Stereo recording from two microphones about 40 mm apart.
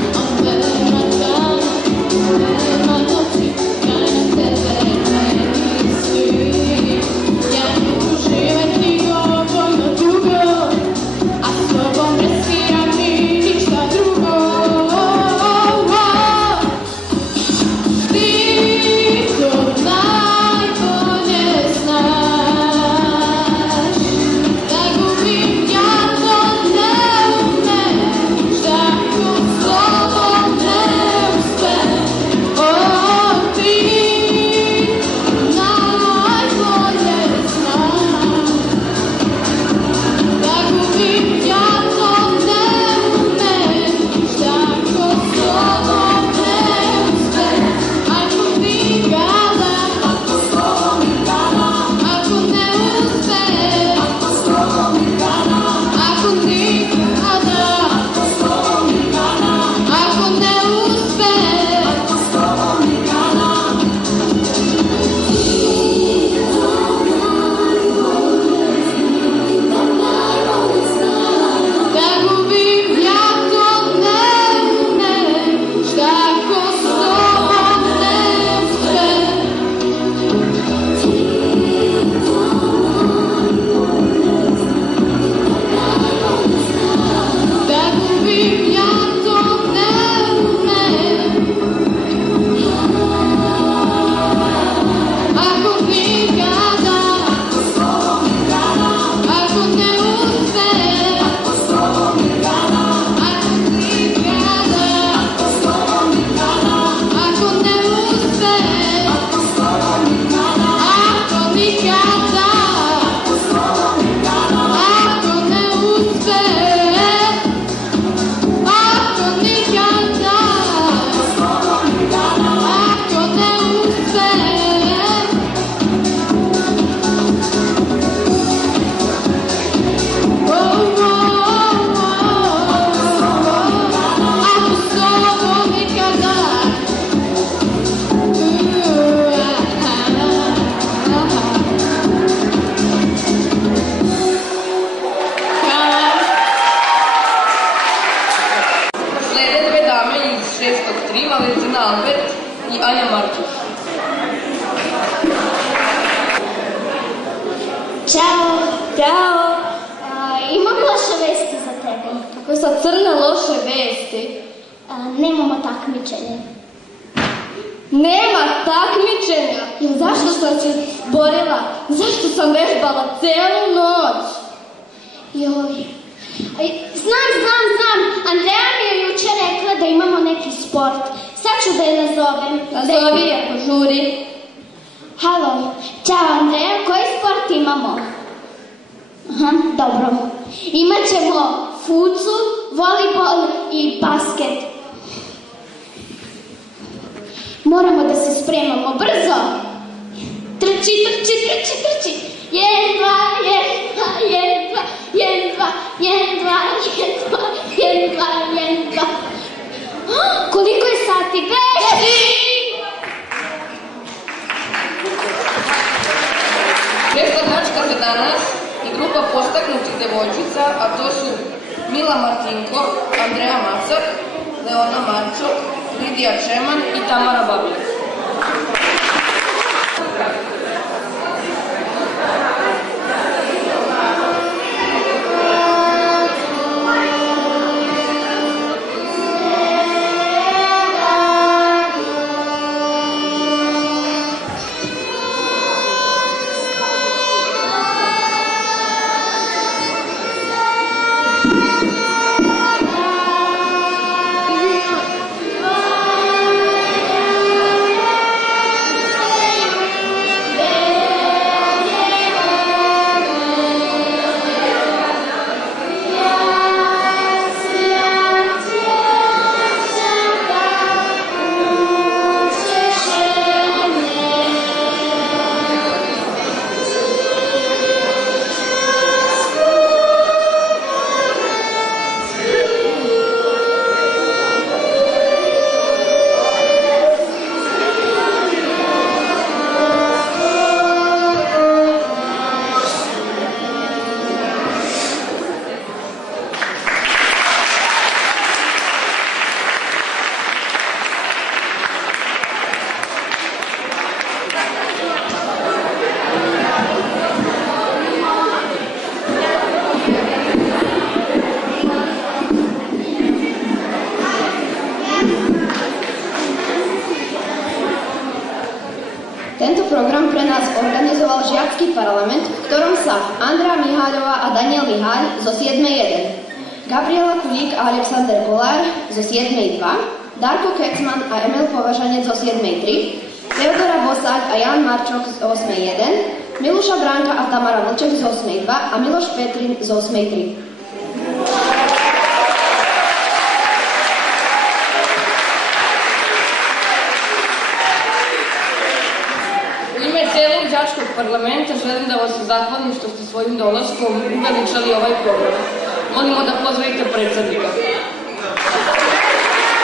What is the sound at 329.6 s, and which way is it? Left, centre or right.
A woman's voice, left.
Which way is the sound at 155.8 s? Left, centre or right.
Centre.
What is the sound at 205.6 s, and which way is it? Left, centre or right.
Speech, centre.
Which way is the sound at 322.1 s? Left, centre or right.
Left.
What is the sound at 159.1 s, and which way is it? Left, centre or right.
Female singing, centre.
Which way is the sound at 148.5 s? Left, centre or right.
Centre.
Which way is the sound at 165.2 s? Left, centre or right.
Left.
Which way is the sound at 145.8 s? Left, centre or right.
Centre.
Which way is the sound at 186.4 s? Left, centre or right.
Centre.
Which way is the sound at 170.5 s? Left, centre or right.
Left.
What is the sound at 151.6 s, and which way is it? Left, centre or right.
Music, centre.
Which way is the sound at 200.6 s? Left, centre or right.
Left.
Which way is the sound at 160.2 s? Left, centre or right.
Left.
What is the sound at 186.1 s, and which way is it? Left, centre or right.
A woman's voice, centre.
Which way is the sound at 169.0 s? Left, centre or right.
Left.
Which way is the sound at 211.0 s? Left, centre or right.
Centre.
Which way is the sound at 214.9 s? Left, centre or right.
Centre.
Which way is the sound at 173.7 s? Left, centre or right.
Left.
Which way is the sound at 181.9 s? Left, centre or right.
Centre.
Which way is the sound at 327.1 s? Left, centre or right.
Left.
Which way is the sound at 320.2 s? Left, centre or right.
Centre.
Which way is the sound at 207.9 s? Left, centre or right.
Centre.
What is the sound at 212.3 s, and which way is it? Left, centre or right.
Child singing, centre.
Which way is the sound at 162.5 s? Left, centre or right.
Left.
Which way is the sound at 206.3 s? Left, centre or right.
Centre.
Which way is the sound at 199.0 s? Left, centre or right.
Left.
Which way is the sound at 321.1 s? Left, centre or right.
Left.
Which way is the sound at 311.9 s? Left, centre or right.
Centre.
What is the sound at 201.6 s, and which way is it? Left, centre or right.
Speech, left.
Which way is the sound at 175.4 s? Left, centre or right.
Left.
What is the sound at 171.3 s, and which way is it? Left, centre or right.
A woman's voice, centre.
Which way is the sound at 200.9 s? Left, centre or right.
Centre.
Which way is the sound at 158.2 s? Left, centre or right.
Centre.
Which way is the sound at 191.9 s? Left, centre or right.
Left.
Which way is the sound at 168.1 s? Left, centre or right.
Centre.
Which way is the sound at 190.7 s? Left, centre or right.
Left.